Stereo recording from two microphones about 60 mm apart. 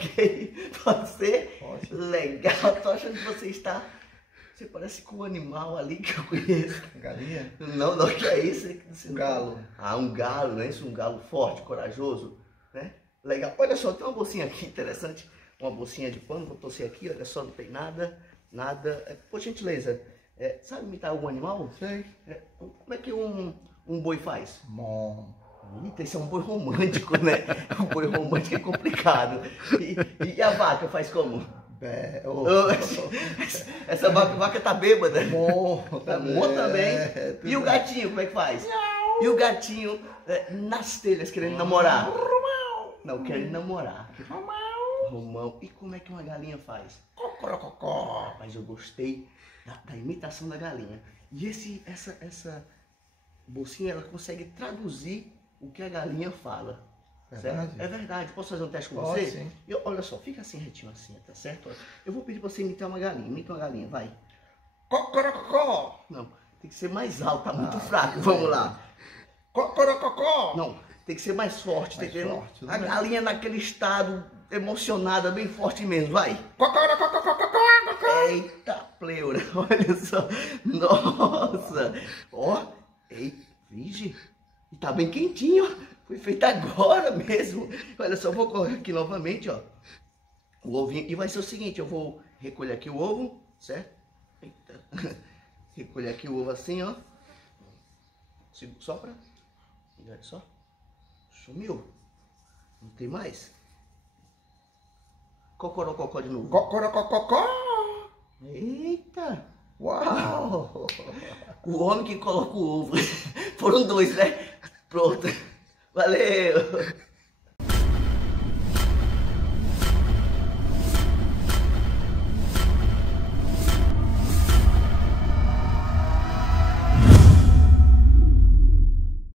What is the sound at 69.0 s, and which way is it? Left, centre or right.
A man's voice, centre.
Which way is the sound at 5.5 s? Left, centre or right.
Centre.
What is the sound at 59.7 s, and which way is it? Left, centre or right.
Speech, centre.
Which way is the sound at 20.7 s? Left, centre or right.
Right.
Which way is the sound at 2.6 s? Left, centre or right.
Centre.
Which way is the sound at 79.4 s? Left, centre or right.
Right.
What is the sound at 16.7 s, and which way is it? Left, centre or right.
Speech, right.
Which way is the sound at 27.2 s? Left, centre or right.
Centre.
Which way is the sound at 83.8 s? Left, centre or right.
Centre.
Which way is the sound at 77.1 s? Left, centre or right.
Right.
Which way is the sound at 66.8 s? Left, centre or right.
Right.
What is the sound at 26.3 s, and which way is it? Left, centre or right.
Speech, right.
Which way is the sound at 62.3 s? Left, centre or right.
Centre.